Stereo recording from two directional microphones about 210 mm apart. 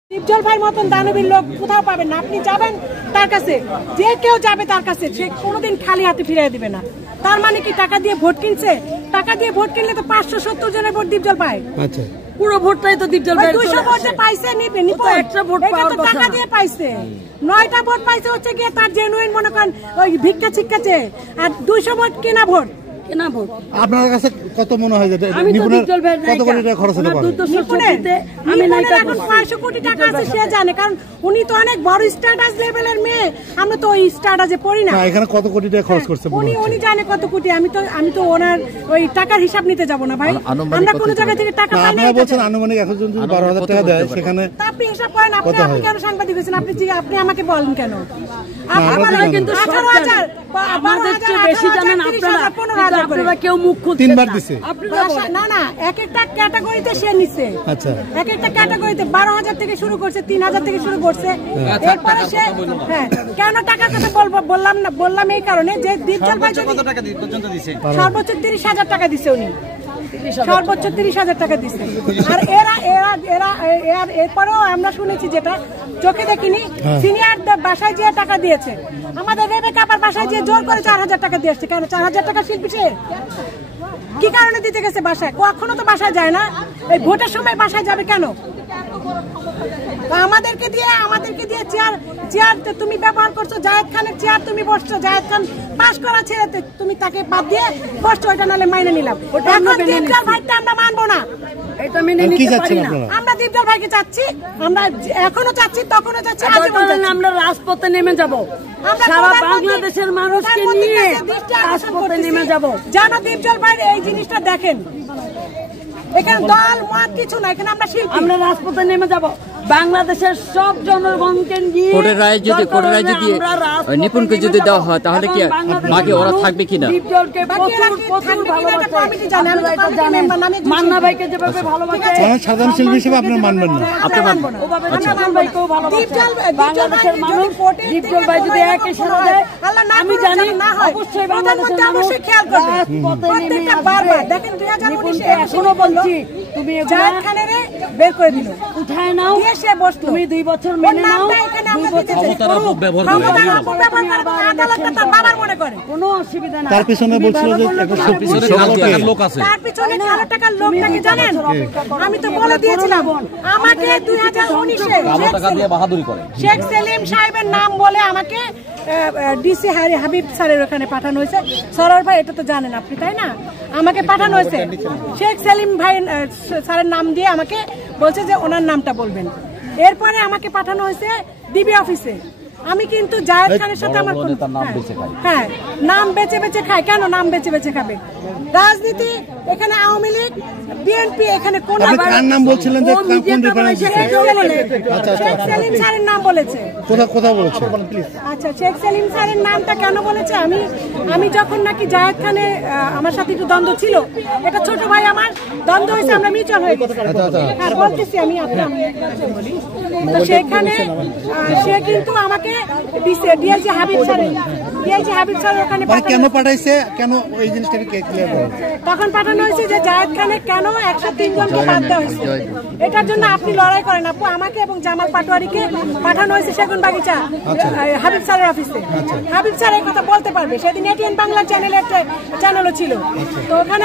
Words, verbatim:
ডিপজল ভাই মতন দানবীর লোক কোথাও পাবেন না। আপনি যাবেন তার কাছে, যে কেউ যাবে তার কাছে, সে কোনোদিন খালি হাতে ফিরিয়ে দিবে না। তার মানে কি টাকা দিয়ে ভোট কিনছে? টাকা দিয়ে ভোট কিনলে তো পাঁচশো সত্তর জনের ভোট ডিপজল পায়। আচ্ছা, পুরো ভোটটাই তো ডিপজল ভাই দুইশো ভোট পাইছে, নিবে নিবে একটা ভোট পাওয়ার কথা, টাকা দিয়ে পাইছে। নয়টা ভোট পাইছে হচ্ছে গিয়ে তার জেনুইন মনে করেন ওই ভিক্ষা ছিক্ষাছে, আর দুইশো ভোট কেনা ভোট। কেনা ভোট আপনার কাছে কত মনে হয় যে নিপুণের কত কোটি টাকা খরচ হতে পারে? আমি নাইকা এখন পাঁচশো কোটি টাকা আছে সে জানে, কারণ উনি তো অনেক বড় স্ট্যাটাস লেভেলের মেয়ে, আমরা তো ওই স্ট্যাটাসে পড়ি না। এখানে কত কোটি টাকা খরচ করছে উনি উনি জানে কত কোটি। আমি তো আমি তো ওনার ওই টাকার হিসাব নিতে যাব না ভাই, আমরা কোন জায়গা থেকে টাকা পাই না। আপনারা বলছেন আনুমানিক এখন যদি বারো হাজার টাকা দেয় সেখানে আপনি হিসাব করেন। আপনি আপনি কেন সাংবাদিক হয়েছেন? আপনি আপনি আমাকে বলেন কেন? আপনারা কিন্তু আঠারো হাজার আমাদের চেয়ে বেশি জানেন আপনারা। আপনারা কেউ মুখ খুলছেন তিনবার দিছে না না, এক একটা ক্যাটাগরিতে সে নিছে। আচ্ছা, এক একটা ক্যাটাগরিতে বারো হাজার থেকে শুরু করছে, তিন হাজার থেকে শুরু করছে। এরপরে সে হ্যাঁ কেন টাকার কথা বলবো বললাম না, বললাম এই কারণে যে ডিপজল ভাই কত টাকা পর্যন্ত দিছে? সর্বোচ্চ তিরিশ হাজার টাকা দিছে উনি, সর্বোচ্চ তিরিশ হাজার টাকা দিচ্ছে। আর এরা এরা এরা এরপরেও আমরা শুনেছি, যেটা চোখে দেখিনি, সিনিয়রদের বাসায় যেয়ে টাকা দিয়েছে। আমাদের রেবেকা আপার বাসায় যেয়ে জোর করে চার হাজার টাকা দিয়ে আসছে। কেন চার হাজার টাকা শিল্পী সে কি কারণে দিতে গেছে বাসায়? কখনো তো বাসায় যায় না, এই ভোটের সময় বাসায় যাবে কেন? আমাদেরকে দিয়ে আমাদেরকে দিয়ে চেয়ার চেয়ার তুমি ব্যবহার করছো। জায়েদ খানের চেয়ার তুমি বসছো, জায়েদ খান পাস করা ছেড়েতে তুমি তাকে বাদ দিয়ে বসছো, ওইটা নাহলে মাইনে নিলাম। ডিপজল ভাইটা আমরা মানবো না, এটা মেনে নিতে পারি না। আমরা ডিপজল ভাইকে চাচ্ছি, আমরা এখনো চাচ্ছি, তখনও চাচ্ছি, আমরা রাজপথে নেমে যাব। সারা বাংলাদেশের মানুষকে নিয়ে রাজপথে নেমে যাব। জানো ডিপজল ভাই এই জিনিসটা দেখেন, এখানে দল মত কিছু না, এখানে আমরা শিল্পী, আমরা রাজপথে নেমে যাব। বাংলাদেশের সব জনগণকে নিয়ে কোর্টের রায় যদি কোর্টের রায় যদি নিপুণকে যদি দেওয়া হয় তাহলে কি বাকি ওরা থাকবে কিনা? ডিপজলকে প্রচুর প্রচুর ভালোবাসে কমিটি জানে, আমরা এটা জানেন। মান্না ভাইকে যেভাবে ভালোবাসে সাধারণ শিল্পী হিসেবে আপনি মানবেন না, আপনি মানবেন ওভাবে মান্না ভাইকেও ভালোবাসে বাংলাদেশের মানুষ। ডিপজল ভাই যদি একই সাথে দেয় আমি জানি অবশ্যই বাংলাদেশের মানুষ খেয়াল করবে। প্রত্যেকটা বারবার দেখেন দুই হাজার উনিশে এখনো বলছি তুমি জায়েদ খানের বের করে দিল, উঠায় নাও, সে বস তুমি দুই বছর মেনে নাও। দুই বছর ক্ষমতার অপব্যবহার করে আদালতটা তার বাবার মনে করে, কোনো অসুবিধা নাই। তার পিছনে বলছিল যে একটা পিছনে কালো টাকার লোক আছে, তার পিছনে কালো টাকার লোকটা কি জানেন? আমি তো বলে দিয়েছিলাম, আমাকে দুই হাজার উনিশে কালো টাকা দিয়ে বাহাদুরি করে শেখ সেলিম সাহেবের নাম বলে আমাকে ডিসি হাবিব স্যারের ওখানে পাঠানো হয়েছে। সরোয়ার ভাই এটা তো জানেন আপনি, তাই না? আমাকে পাঠানো হয়েছে শেখ সেলিম ভাই স্যারের নাম দিয়ে, আমাকে বলছে যে ওনার নামটা বলবেন। এরপরে আমাকে পাঠানো হয়েছে ডিবি অফিসে। আমি কিন্তু জায়েদ খানের সাথে আমার হ্যাঁ নাম বেচে বেচে খাই। কেন নাম বেচে বেচে খাবে? রাজনীতি এখানে আওয়ামী লীগ বিএনপি, এখানে কোন নাম বলছিলেন যে শেখ সেলিম স্যারের নাম বলেছে। কোথা কথা বলেছে? আচ্ছা, শেখ সেলিম স্যারের নামটা কেন বলেছে? আমি আমি যখন নাকি জায়েদ খানে আমার সাথে একটু দ্বন্দ্ব ছিল, এটা ছোট ভাই আমার দ্বন্দ্ব হয়েছে, আমরা মিউচুয়াল হয়ে গেছি। হ্যাঁ বলতেছি আমি আপনার বলি তো সেখানে সে কিন্তু আমাকে ডিআইজি হাবিব স্যারের ডিআইজি হাবিব স্যারের ওখানে কেন পাঠাইছে? কেন ওই জিনিসটাকে ক্লিয়ার করো। তখন পাঠানো হয়েছে যে জায়েদ খানে কেন একশো তিন জনকে বাদ দেওয়া হয়েছে, এটার জন্য আপনি লড়াই করেন আপু। আমাকে এবং জামাল পাটোয়ারিকে পাঠানো হয়েছে সেগুন বাগিচা হাবিব স্যারের অফিসে। হাবিব স্যার এই কথা বলতে পারবে, সেদিন এটিএন বাংলা চ্যানেলের চ্যানেলও ছিল, তো ওখানে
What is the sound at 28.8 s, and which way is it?
Speech, 10° left (ahead or behind).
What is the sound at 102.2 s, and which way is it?
Speech, 40° right (ahead or behind).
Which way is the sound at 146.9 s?
10° left (ahead or behind).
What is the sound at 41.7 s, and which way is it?
A man's voice, 45° right (ahead or behind).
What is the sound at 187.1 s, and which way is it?
Speech, 10° left (ahead or behind).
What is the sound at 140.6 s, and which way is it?
Chatter, 15° left (ahead or behind).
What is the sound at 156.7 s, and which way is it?
Speech, 40° right (ahead or behind).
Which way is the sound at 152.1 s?
50° left (ahead or behind).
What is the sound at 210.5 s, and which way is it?
Chatter, 5° left (ahead or behind).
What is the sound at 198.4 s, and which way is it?
Speech, 10° left (ahead or behind).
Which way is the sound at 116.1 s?
15° left (ahead or behind).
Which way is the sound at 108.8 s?
15° left (ahead or behind).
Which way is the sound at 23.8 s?
45° right (ahead or behind).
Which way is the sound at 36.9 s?
10° left (ahead or behind).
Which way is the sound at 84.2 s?
15° left (ahead or behind).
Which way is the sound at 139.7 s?
15° left (ahead or behind).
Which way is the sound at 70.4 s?
10° left (ahead or behind).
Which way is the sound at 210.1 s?
5° left (ahead or behind).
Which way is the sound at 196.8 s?
50° right (ahead or behind).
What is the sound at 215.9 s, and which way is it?
A man's voice, 45° right (ahead or behind).